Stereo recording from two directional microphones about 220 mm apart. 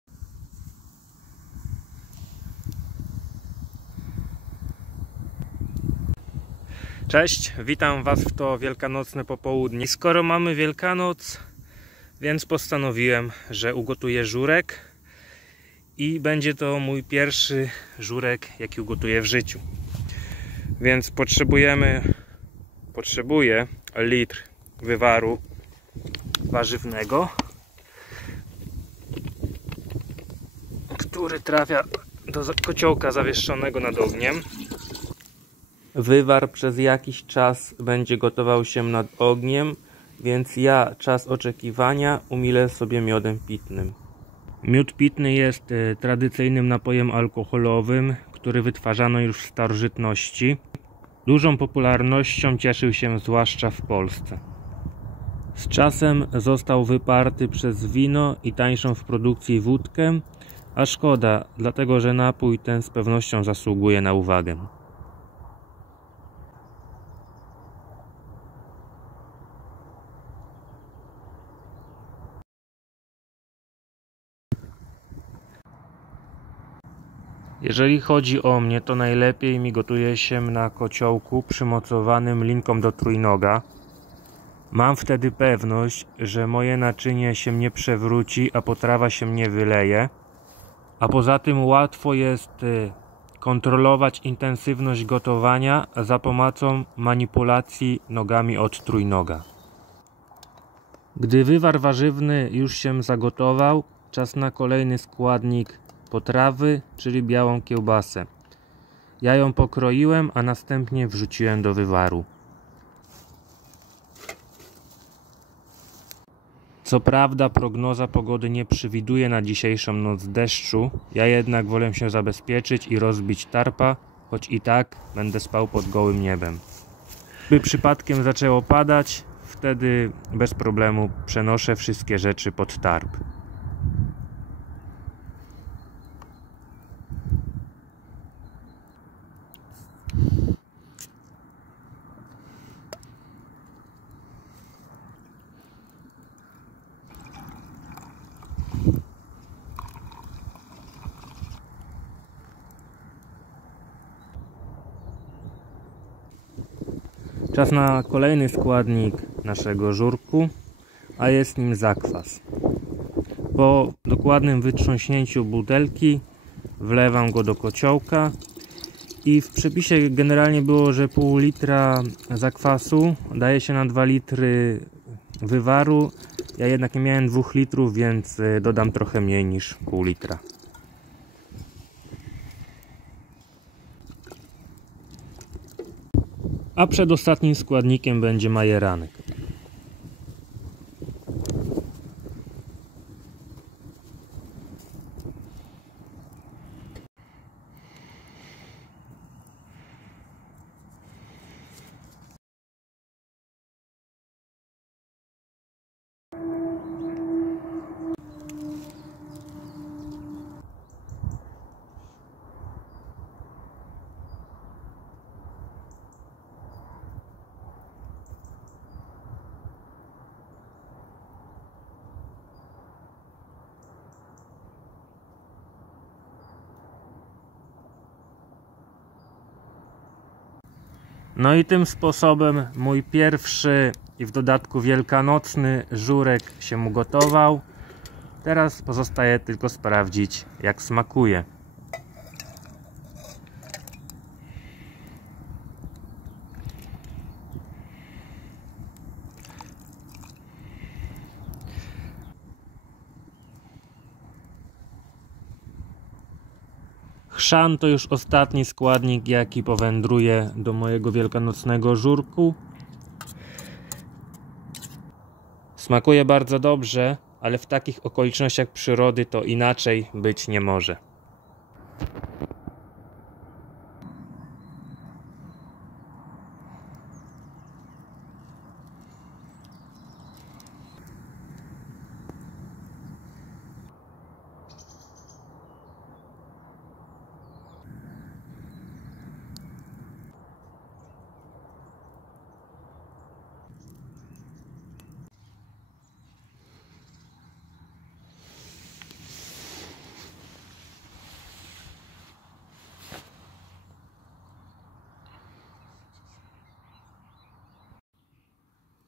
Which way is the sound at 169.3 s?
20° right (ahead or behind).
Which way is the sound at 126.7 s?
5° left (ahead or behind).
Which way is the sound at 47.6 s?
20° right (ahead or behind).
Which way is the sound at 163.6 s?
25° right (ahead or behind).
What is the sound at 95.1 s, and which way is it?
Speech, 30° right (ahead or behind).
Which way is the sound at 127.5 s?
30° right (ahead or behind).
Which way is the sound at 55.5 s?
25° right (ahead or behind).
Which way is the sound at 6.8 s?
5° left (ahead or behind).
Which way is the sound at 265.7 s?
30° right (ahead or behind).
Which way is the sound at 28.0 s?
5° left (ahead or behind).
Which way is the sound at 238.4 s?
20° right (ahead or behind).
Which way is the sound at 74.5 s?
Centre (ahead or behind).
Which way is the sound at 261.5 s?
25° right (ahead or behind).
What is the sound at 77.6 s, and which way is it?
Speech, 30° right (ahead or behind).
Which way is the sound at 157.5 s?
10° right (ahead or behind).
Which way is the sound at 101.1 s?
30° right (ahead or behind).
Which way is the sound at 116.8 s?
35° right (ahead or behind).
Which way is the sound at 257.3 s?
30° right (ahead or behind).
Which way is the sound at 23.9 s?
5° left (ahead or behind).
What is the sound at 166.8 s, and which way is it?
Speech, 20° right (ahead or behind).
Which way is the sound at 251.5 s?
5° right (ahead or behind).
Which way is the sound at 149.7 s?
10° left (ahead or behind).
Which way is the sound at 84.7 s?
30° right (ahead or behind).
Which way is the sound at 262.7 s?
5° right (ahead or behind).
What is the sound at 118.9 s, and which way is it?
Speech, 35° right (ahead or behind).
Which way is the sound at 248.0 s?
5° right (ahead or behind).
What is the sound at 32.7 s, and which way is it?
Speech, 5° left (ahead or behind).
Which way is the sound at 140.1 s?
20° right (ahead or behind).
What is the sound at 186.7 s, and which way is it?
Speech, 30° right (ahead or behind).